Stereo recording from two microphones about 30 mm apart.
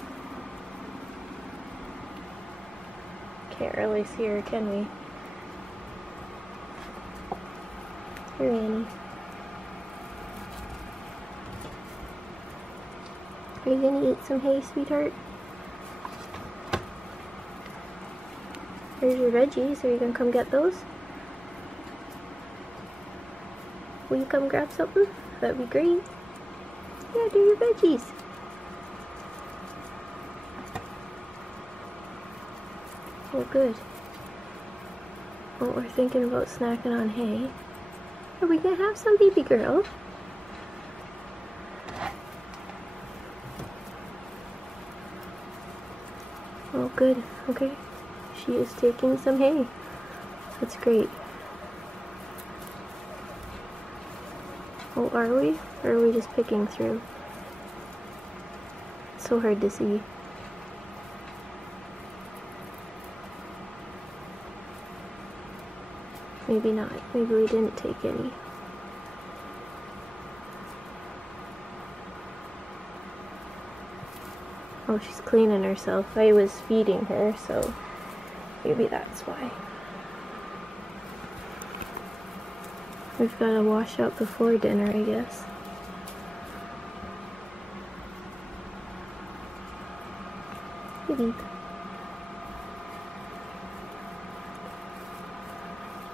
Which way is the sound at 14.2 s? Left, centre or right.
Centre.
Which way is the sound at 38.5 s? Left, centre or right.
Centre.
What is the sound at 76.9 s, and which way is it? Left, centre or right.
Speech, centre.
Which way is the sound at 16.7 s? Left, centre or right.
Right.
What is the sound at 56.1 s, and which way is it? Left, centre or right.
Speech, centre.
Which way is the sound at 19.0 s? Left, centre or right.
Right.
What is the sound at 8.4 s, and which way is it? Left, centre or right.
Speech, left.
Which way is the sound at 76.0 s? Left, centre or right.
Centre.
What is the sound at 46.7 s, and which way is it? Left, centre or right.
Speech, centre.